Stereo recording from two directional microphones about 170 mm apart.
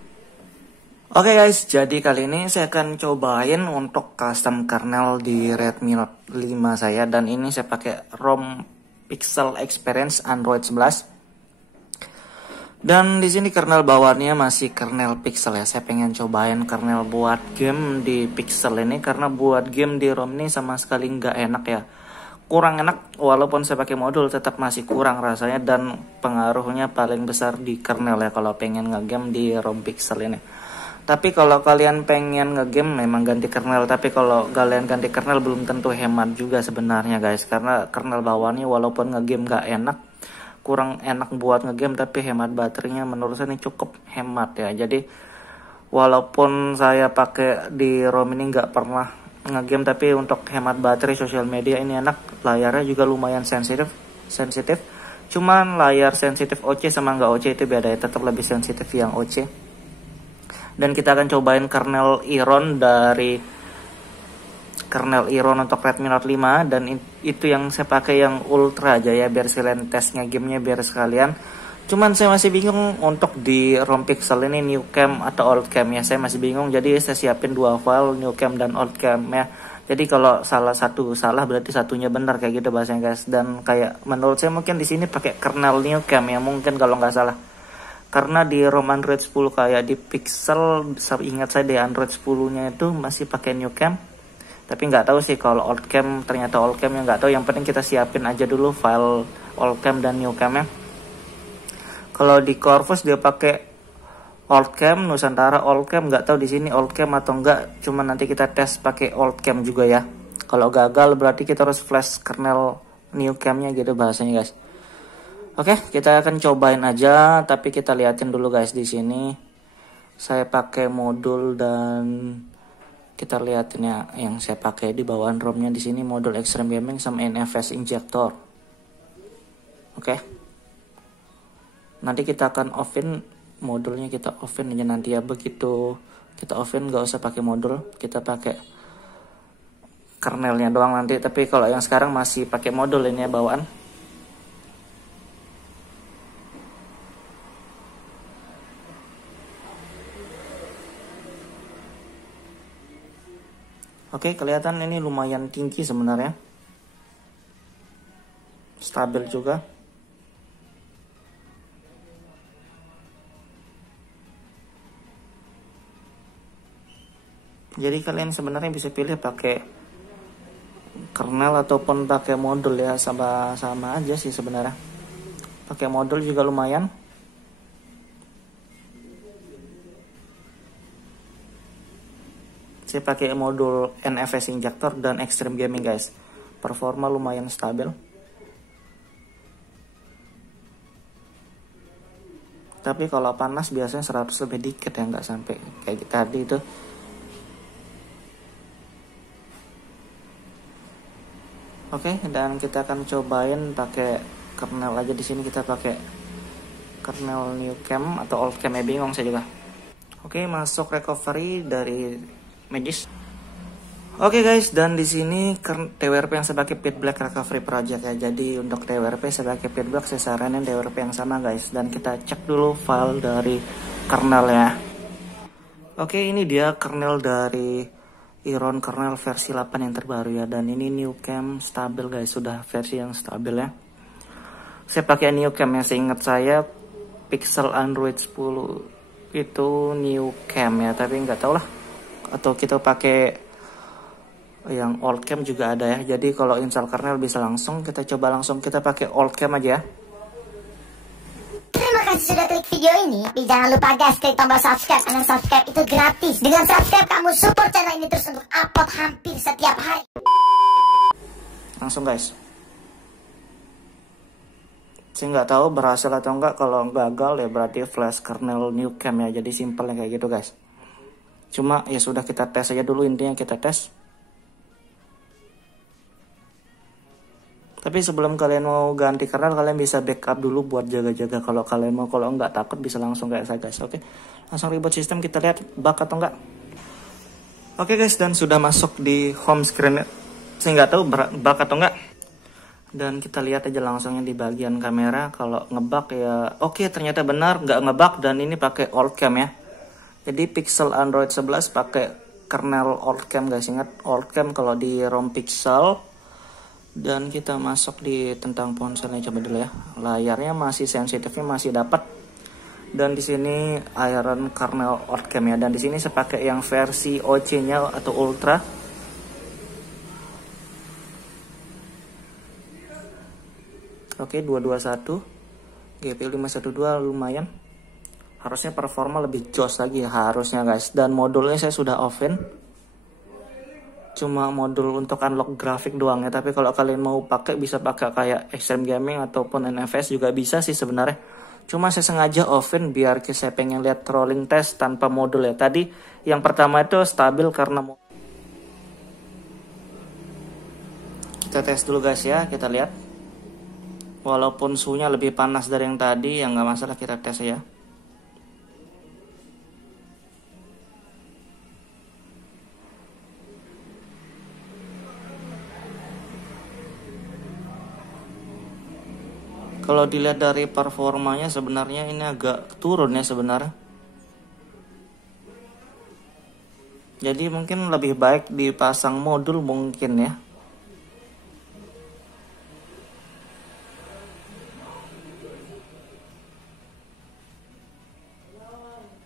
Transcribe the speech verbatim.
Oke guys, jadi kali ini saya akan cobain untuk custom kernel di Redmi Note lima saya, dan ini saya pakai ROM Pixel Experience Android sebelas. Dan di sini kernel bawaannya masih kernel Pixel ya. Saya pengen cobain kernel buat game di Pixel ini, karena buat game di ROM ini sama sekali nggak enak ya. Kurang enak, walaupun saya pakai modul tetap masih kurang rasanya, dan pengaruhnya paling besar di kernel ya kalau pengen ngegame di ROM Pixel ini. Tapi kalau kalian pengen ngegame memang ganti kernel, tapi kalau kalian ganti kernel belum tentu hemat juga sebenarnya guys, karena kernel bawaannya walaupun ngegame nggak enak, kurang enak buat ngegame, tapi hemat baterainya menurut saya ini cukup hemat ya. Jadi walaupun saya pakai di ROM ini nggak pernah ngegame, tapi untuk hemat baterai sosial media ini enak. Layarnya juga lumayan sensitif sensitif cuman layar sensitif O C sama nggak O C itu beda ya, tetap lebih sensitif yang O C. Dan kita akan cobain kernel Iron dari kernel Iron untuk Redmi Note lima, dan itu yang saya pakai yang Ultra aja ya, biar sekalian tesnya gamenya biar sekalian. Cuman saya masih bingung untuk di ROM Pixel ini new cam atau old cam ya, saya masih bingung. Jadi saya siapin dua file, new cam dan old cam ya. Jadi kalau salah satu salah berarti satunya benar, kayak gitu bahasanya guys. Dan kayak menurut saya mungkin di sini pakai kernel new cam ya, mungkin kalau nggak salah. Karena di ROM Android sepuluh kayak di Pixel, ingat saya di Android sepuluh-nya itu masih pakai new cam. Tapi nggak tahu sih kalau old cam, ternyata old cam yang nggak tahu. Yang penting kita siapin aja dulu file old cam dan new cam-nya. Kalau di Corvus dia pakai old cam, Nusantara old cam, nggak tahu di sini old cam atau enggak. Cuman nanti kita tes pakai old cam juga ya. Kalau gagal berarti kita harus flash kernel new cam-nya gitu bahasanya guys. Oke, kita akan cobain aja, tapi kita liatin dulu guys di sini. Saya pakai modul dan kita liatin ya, yang saya pakai di bawaan ROM-nya di sini modul Extreme Gaming sama N F S Injector. Oke. Nanti kita akan offin modulnya, kita offin aja nanti ya. Begitu kita offin nggak usah pakai modul, kita pakai kernelnya doang nanti. Tapi kalau yang sekarang masih pakai modul ini ya bawaan. Oke, kelihatan ini lumayan tinggi sebenarnya. Stabil juga. Jadi kalian sebenarnya bisa pilih pakai kernel ataupun pakai modul ya, sama sama aja sih sebenarnya. Pakai modul juga lumayan. Saya pakai modul N F S Injector dan Extreme Gaming guys. Performa lumayan stabil. Tapi kalau panas biasanya seratus lebih dikit ya, nggak sampai kayak tadi itu. Oke, dan kita akan cobain pakai kernel aja. Di sini kita pakai kernel new cam atau old cam, ya bingung saya juga. Oke, masuk recovery dari Magis. Oke guys, dan di sini T W R P yang saya pakai Pit Black Recovery Project ya. Jadi untuk T W R P saya pakai Pit Black, saya saranin T W R P yang sama guys. Dan kita cek dulu file dari kernel ya. Oke, ini dia kernel dari Iron kernel versi delapan yang terbaru ya. Dan ini new cam stabil guys, sudah versi yang stabil ya. Saya pakai new cam yang seingat saya Pixel Android sepuluh itu new cam ya, tapi nggak tahu lah. Atau kita pakai yang old cam juga ada ya. Jadi kalau install kernel bisa langsung, kita coba langsung kita pakai old cam aja. Terima kasih sudah klik video ini. Tapi jangan lupa guys, klik tombol subscribe, karena subscribe itu gratis. Dengan subscribe kamu support channel ini terus untuk upload hampir setiap hari. Langsung guys. Saya nggak tahu berhasil atau enggak. Kalau gagal ya berarti flash kernel new cam ya. Jadi simpelnya kayak gitu guys. Cuma ya sudah, kita tes aja dulu, intinya kita tes. Tapi sebelum kalian mau ganti kernel, kalian bisa backup dulu buat jaga-jaga kalau kalian mau. Kalau nggak takut bisa langsung kayak saya guys. Oke, langsung reboot sistem, kita lihat bug atau enggak. Oke guys, dan sudah masuk di home screen. Saya nggak tahu bug atau enggak. Dan kita lihat aja langsungnya di bagian kamera. Kalau ngebug ya oke, ternyata benar nggak ngebug. Dan ini pakai old cam ya. Jadi Pixel Android sebelas pakai kernel old cam guys. Ingat old cam kalau di ROM Pixel. Dan kita masuk di tentang ponselnya, coba dulu ya. Layarnya masih sensitifnya masih dapat. Dan di sini Iron kernel old cam ya. Dan di sini saya pakai yang versi O C-nya atau Ultra. Oke, dua dua satu. G P U lima satu dua lumayan. Harusnya performa lebih jos lagi ya, harusnya guys. Dan modulnya saya sudah off-in. Cuma modul untuk unlock grafik doang ya. Tapi kalau kalian mau pakai bisa pakai kayak Extreme Gaming ataupun N F S juga bisa sih sebenarnya. Cuma saya sengaja off-in biar saya pengen lihat rolling test tanpa modul ya. Tadi yang pertama itu stabil karena kita tes dulu guys ya, kita lihat. Walaupun suhunya lebih panas dari yang tadi, ya nggak masalah, kita tes ya. Kalau dilihat dari performanya sebenarnya ini agak turun ya sebenarnya. Jadi mungkin lebih baik dipasang modul mungkin ya.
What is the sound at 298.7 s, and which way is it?
Speech, 15° right (ahead or behind).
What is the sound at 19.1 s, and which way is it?
Speech, 5° left (ahead or behind).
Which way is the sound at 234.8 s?
10° right (ahead or behind).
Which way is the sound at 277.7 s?
30° right (ahead or behind).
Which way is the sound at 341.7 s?
20° right (ahead or behind).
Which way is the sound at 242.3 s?
35° right (ahead or behind).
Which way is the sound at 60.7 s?
15° right (ahead or behind).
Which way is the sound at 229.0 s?
15° right (ahead or behind).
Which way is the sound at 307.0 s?
25° right (ahead or behind).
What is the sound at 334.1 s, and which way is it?
Speech, 20° right (ahead or behind).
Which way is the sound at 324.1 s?
20° right (ahead or behind).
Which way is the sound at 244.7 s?
15° right (ahead or behind).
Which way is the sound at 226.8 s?
5° right (ahead or behind).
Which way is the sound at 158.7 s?
20° right (ahead or behind).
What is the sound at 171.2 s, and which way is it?
Speech, 30° right (ahead or behind).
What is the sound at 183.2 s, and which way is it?
Speech, 15° right (ahead or behind).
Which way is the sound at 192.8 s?
20° right (ahead or behind).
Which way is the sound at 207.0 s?
25° right (ahead or behind).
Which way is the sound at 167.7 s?
15° right (ahead or behind).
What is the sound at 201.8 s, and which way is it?
Speech, 20° right (ahead or behind).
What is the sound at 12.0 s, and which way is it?
A woman's voice, 25° right (ahead or behind).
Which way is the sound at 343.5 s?
25° right (ahead or behind).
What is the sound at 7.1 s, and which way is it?
Speech, 5° right (ahead or behind).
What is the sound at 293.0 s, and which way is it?
Speech, 10° right (ahead or behind).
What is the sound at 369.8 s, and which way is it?
A man's voice, 25° right (ahead or behind).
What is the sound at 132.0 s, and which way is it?
Speech, 25° right (ahead or behind).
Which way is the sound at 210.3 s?
10° right (ahead or behind).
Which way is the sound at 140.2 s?
15° right (ahead or behind).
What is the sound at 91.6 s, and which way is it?
Speech, 10° right (ahead or behind).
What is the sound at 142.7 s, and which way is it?
Speech, centre (ahead or behind).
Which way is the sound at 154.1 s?
20° right (ahead or behind).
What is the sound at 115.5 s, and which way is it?
Speech, 20° right (ahead or behind).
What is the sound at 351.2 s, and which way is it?
Speech, 25° right (ahead or behind).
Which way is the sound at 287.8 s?
15° right (ahead or behind).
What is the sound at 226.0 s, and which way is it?
A man's voice, 10° left (ahead or behind).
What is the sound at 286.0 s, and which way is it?
Speech, 15° right (ahead or behind).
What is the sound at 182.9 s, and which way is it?
Speech, 15° right (ahead or behind).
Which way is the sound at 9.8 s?
15° right (ahead or behind).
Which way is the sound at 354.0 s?
25° right (ahead or behind).